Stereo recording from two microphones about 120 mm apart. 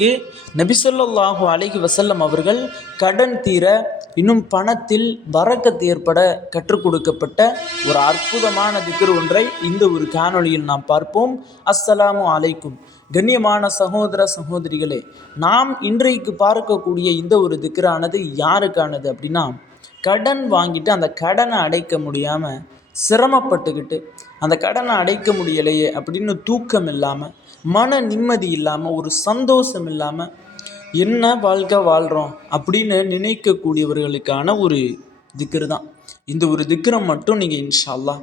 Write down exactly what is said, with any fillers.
நபி ஸல்லல்லாஹு அலைஹி வஸல்லம் அவர்கள் கடன் தீர இன்னும் பணத்தில் பரக்கத் ஏற்பட கற்றுக் கொடுக்கப்பட்ட ஒரு அற்புதமான திக்ர் ஒன்றை இந்த ஒரு காணொளியில் நாம் பார்ப்போம். அஸ்ஸலாமு அலைக்கும். கண்ணியமான சகோதர சகோதரிகளே, நாம் இன்றைக்கு பார்க்கக்கூடிய இந்த ஒரு திக்ரானது யாருக்கானது அப்படின்னா, கடன் வாங்கிட்டு அந்த கடனை அடைக்க முடியாமல் சிரமப்பட்டுக்கிட்டு அந்த கடனை அடைக்க முடியலையே அப்படின்னு தூக்கம் இல்லாமல், மன நிம்மதி இல்லாமல், ஒரு சந்தோஷம் இல்லாமல் என்ன வாழ்க்கை வாழ்கிறோம் அப்படின்னு நினைக்கக்கூடியவர்களுக்கான ஒரு திக்ரு தான் இந்த ஒரு திக்ரை மட்டும் நீங்கள் இன்ஷா அல்லாஹ்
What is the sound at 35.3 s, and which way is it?
A man's voice, 25° left (ahead or behind).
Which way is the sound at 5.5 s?
15° left (ahead or behind).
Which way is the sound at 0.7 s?
50° left (ahead or behind).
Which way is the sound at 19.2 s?
30° left (ahead or behind).